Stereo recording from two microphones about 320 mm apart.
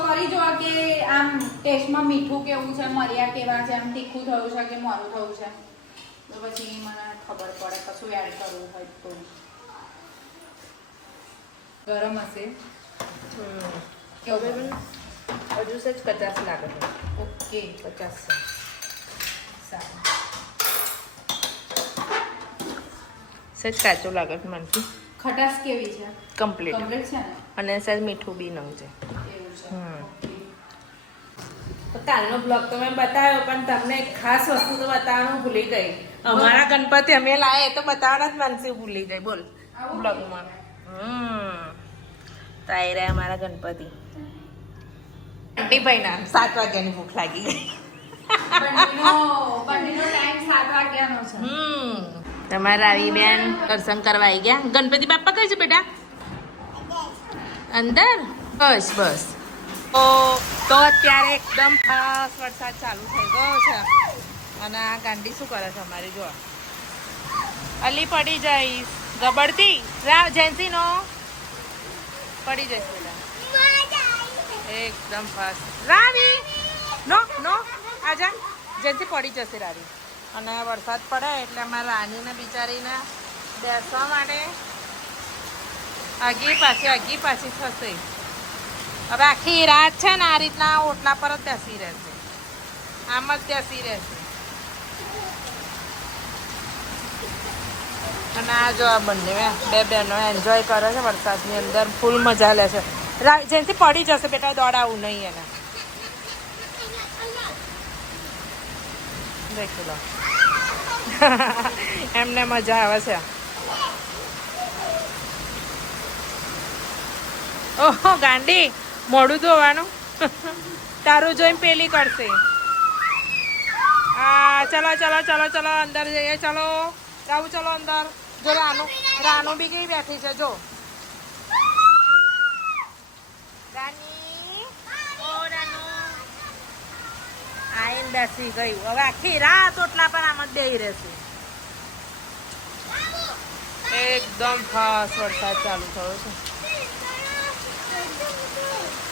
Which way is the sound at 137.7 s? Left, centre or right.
Centre.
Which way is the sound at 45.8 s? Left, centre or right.
Centre.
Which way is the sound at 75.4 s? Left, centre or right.
Centre.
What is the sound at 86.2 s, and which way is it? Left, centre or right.
Speech, centre.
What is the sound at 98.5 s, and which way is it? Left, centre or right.
Speech, centre.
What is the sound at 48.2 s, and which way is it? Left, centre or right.
Snicker, centre.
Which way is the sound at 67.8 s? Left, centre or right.
Centre.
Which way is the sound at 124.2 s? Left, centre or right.
Centre.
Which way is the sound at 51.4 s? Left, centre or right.
Centre.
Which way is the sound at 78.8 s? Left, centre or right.
Centre.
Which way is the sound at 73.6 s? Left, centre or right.
Left.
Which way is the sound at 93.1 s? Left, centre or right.
Centre.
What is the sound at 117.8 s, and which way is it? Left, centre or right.
Speech, centre.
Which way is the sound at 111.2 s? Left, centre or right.
Centre.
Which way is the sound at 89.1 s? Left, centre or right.
Centre.